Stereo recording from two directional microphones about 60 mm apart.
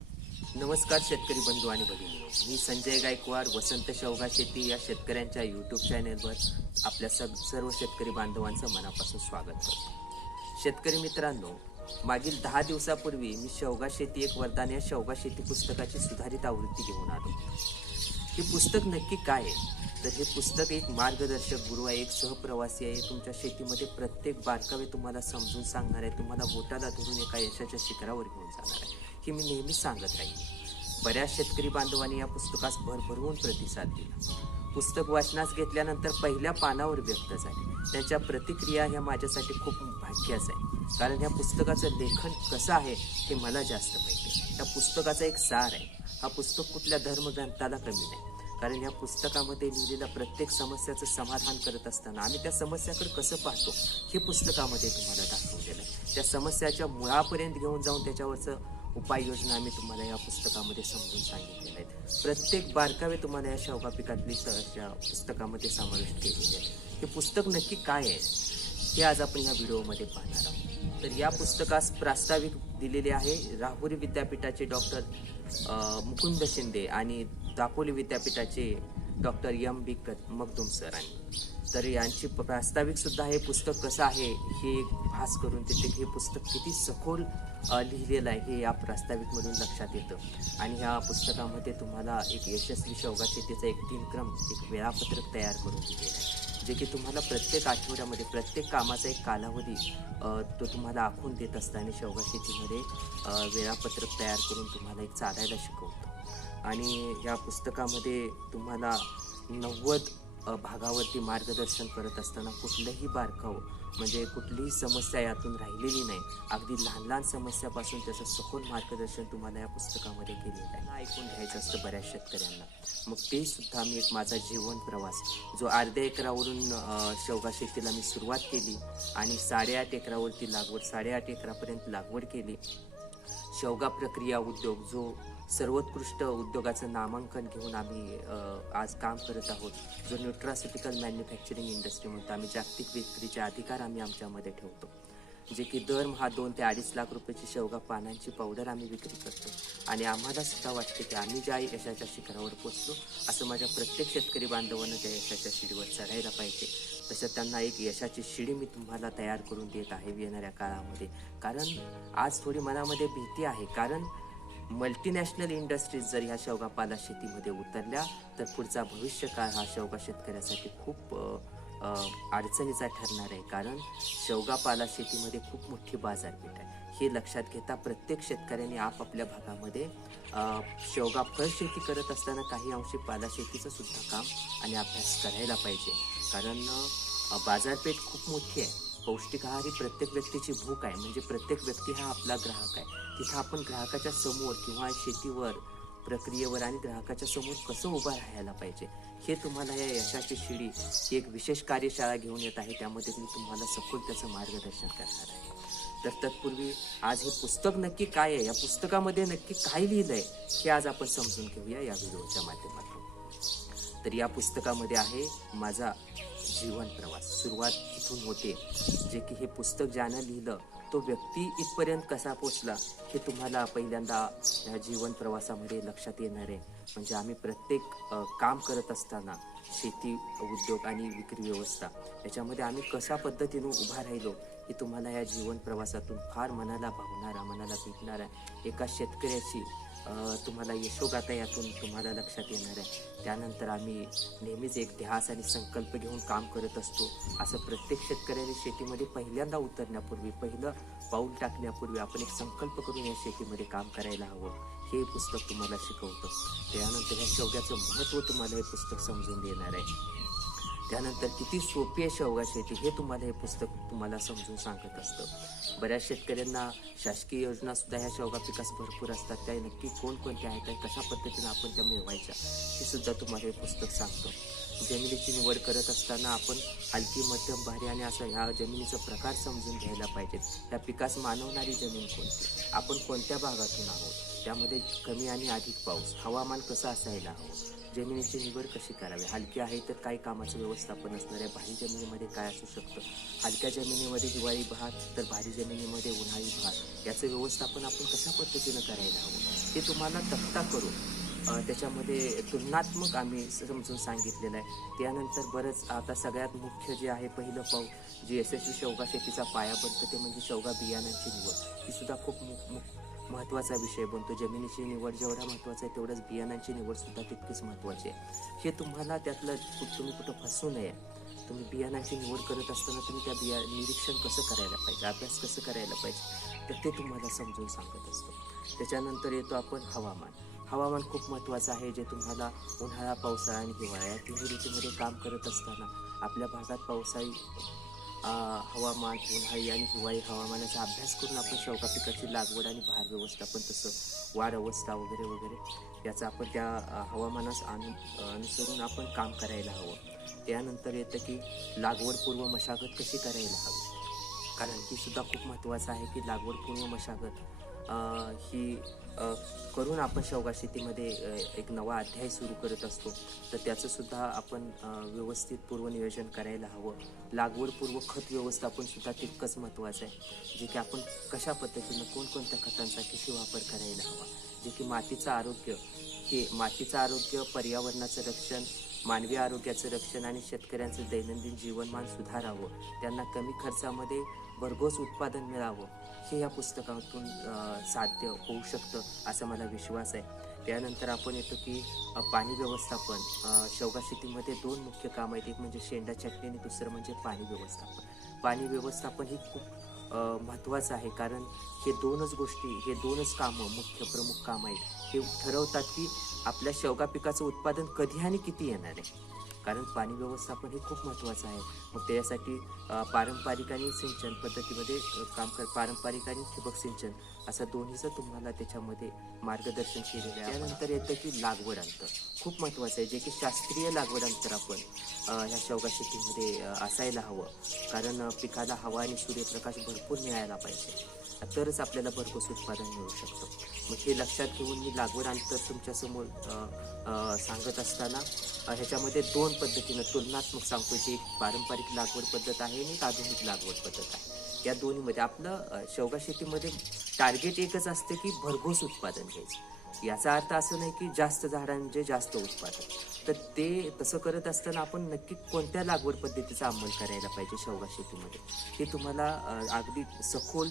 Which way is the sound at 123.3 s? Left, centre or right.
Centre.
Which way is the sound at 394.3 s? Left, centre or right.
Centre.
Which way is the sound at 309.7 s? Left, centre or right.
Centre.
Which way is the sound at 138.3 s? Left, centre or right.
Centre.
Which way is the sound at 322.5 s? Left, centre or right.
Centre.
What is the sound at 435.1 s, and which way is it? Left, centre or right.
Speech, left.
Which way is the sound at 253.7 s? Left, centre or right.
Centre.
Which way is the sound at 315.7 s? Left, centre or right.
Centre.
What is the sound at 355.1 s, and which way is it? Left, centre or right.
Speech, centre.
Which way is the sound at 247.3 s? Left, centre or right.
Centre.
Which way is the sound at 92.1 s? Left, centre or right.
Centre.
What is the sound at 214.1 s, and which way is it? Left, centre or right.
Speech, centre.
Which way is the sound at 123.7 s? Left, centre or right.
Right.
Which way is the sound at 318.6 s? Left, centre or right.
Centre.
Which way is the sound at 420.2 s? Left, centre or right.
Centre.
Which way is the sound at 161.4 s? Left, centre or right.
Centre.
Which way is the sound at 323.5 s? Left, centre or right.
Centre.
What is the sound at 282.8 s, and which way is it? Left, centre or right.
Speech, centre.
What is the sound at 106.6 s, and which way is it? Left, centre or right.
Speech, centre.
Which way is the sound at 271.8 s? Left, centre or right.
Left.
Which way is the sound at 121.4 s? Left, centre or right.
Centre.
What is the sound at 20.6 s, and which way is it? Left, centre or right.
Speech, centre.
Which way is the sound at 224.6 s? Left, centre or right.
Centre.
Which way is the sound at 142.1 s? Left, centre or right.
Centre.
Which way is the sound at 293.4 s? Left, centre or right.
Centre.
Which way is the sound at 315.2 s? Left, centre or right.
Centre.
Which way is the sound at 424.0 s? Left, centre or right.
Left.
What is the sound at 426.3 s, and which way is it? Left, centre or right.
Speech, left.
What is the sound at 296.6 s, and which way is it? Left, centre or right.
Speech, centre.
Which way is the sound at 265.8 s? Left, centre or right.
Centre.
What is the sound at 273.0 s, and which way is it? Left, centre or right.
Speech, centre.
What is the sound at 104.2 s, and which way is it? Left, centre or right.
Music, centre.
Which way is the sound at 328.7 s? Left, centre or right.
Centre.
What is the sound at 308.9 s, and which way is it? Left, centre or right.
Speech, centre.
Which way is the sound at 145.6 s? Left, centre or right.
Centre.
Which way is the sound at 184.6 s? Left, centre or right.
Centre.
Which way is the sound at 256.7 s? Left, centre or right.
Centre.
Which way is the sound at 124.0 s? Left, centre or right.
Centre.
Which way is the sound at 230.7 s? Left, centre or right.
Centre.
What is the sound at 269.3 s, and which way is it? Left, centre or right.
Speech, centre.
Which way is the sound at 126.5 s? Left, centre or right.
Left.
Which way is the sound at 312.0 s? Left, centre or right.
Centre.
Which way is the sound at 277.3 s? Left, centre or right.
Centre.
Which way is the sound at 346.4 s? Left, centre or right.
Centre.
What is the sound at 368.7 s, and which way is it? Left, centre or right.
Speech, centre.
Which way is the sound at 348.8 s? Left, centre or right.
Centre.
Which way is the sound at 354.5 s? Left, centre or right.
Centre.